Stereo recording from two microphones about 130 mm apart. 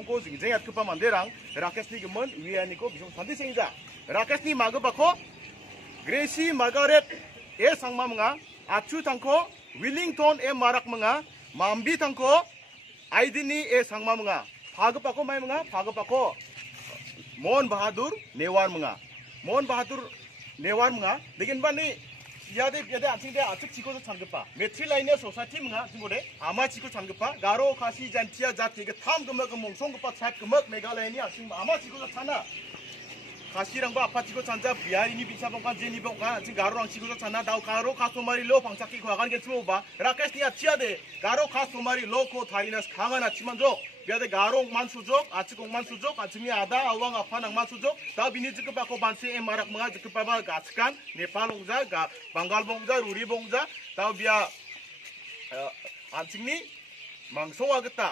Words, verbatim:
ko jingjengat kepa manderang Rakesh ni gemen wiani ko bisung santi sengja Rakesh ni maga bako Gracie Margaret e sangma mga achu tangko Wellington e marak mga mambi tangko Aidini e sangma mga phagapako mai mga phagapako Mohan Bahadur Newan mga Mohan Bahadur Newan mga digin ba ni yade yade ating de achuk chiko changepa metri line society mga jingode ama chiko changepa garo khasi jantia jati ge tham gama ge mongsong gepa chap gemak meghalaya ni asing ama chiko chana khasi rang ba apa chiko chanja biari ni bisa bongkan jeni bongkan asing garo rang chiko chana dau garo khasomari lo pangchaki khwagan ge chuba Rakesh ni achia de garo khasomari lo ko tharinas khangan achiman jo biade garo man sujok achikong man sujok achimi ada awang apanang man sujok da bini jikpa ko banse e marak mga jikpa ba gachkan Nepal bongja ga Bengal bongja Ruri bongja da bia achingni mangso agata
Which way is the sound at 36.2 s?
5° right (ahead or behind).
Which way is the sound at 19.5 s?
15° right (ahead or behind).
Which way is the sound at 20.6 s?
25° right (ahead or behind).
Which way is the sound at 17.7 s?
25° right (ahead or behind).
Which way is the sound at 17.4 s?
10° right (ahead or behind).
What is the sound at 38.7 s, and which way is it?
A man's voice, 5° right (ahead or behind).